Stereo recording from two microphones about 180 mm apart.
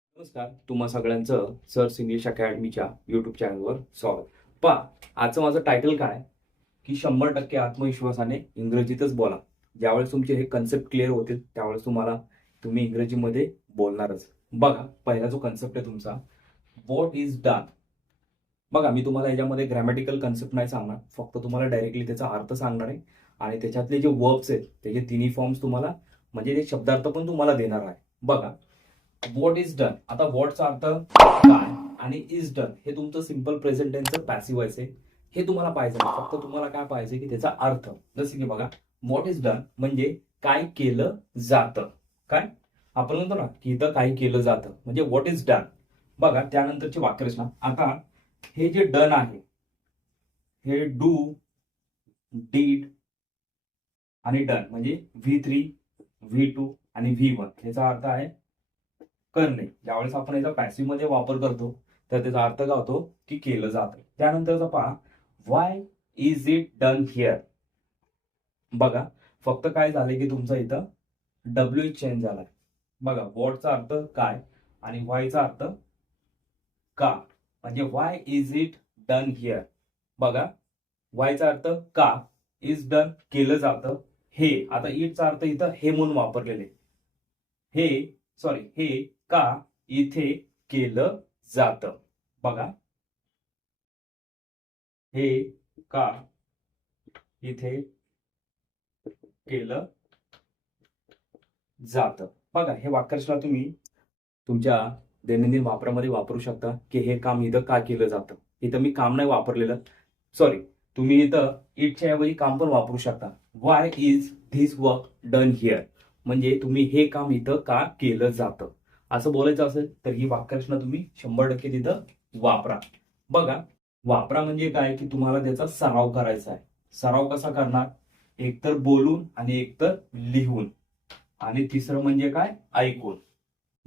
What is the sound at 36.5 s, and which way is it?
Speech, 30° right (ahead or behind).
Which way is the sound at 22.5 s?
20° right (ahead or behind).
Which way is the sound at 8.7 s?
20° right (ahead or behind).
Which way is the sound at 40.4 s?
30° right (ahead or behind).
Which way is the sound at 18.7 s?
25° right (ahead or behind).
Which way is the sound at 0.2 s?
5° right (ahead or behind).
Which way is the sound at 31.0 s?
Centre (ahead or behind).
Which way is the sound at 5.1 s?
Centre (ahead or behind).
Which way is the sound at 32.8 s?
35° right (ahead or behind).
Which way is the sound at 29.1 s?
25° right (ahead or behind).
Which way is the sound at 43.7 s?
30° right (ahead or behind).